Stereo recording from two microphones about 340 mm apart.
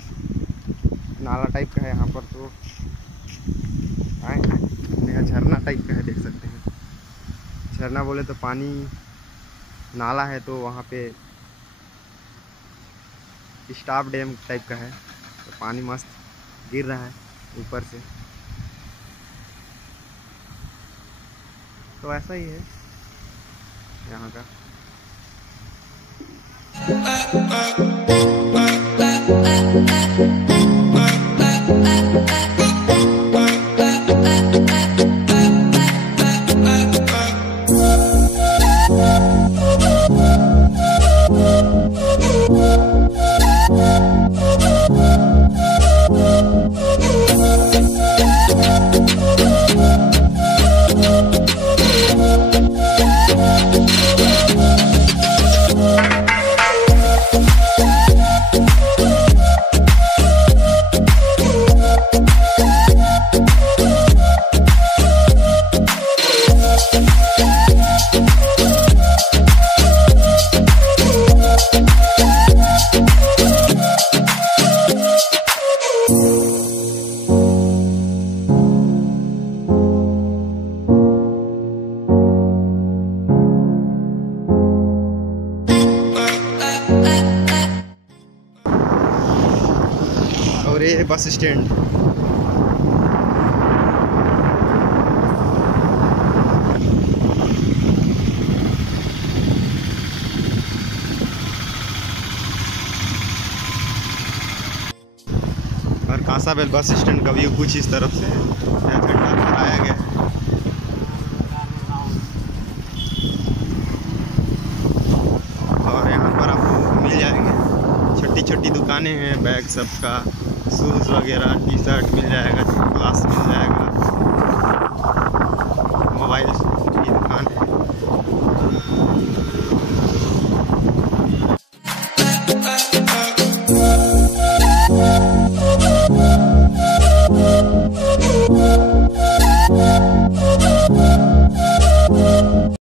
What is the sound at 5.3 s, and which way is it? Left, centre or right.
Speech, centre.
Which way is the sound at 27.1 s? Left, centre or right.
Centre.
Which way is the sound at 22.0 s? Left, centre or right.
Centre.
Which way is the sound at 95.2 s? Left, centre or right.
Right.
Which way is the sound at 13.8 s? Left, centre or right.
Centre.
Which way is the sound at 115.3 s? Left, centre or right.
Right.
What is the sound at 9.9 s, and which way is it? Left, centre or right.
Speech, centre.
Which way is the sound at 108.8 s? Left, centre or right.
Right.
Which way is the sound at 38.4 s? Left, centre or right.
Centre.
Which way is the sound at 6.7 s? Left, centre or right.
Right.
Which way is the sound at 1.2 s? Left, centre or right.
Centre.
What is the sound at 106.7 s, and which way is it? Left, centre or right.
Speech, right.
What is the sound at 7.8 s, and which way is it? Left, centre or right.
Speech, centre.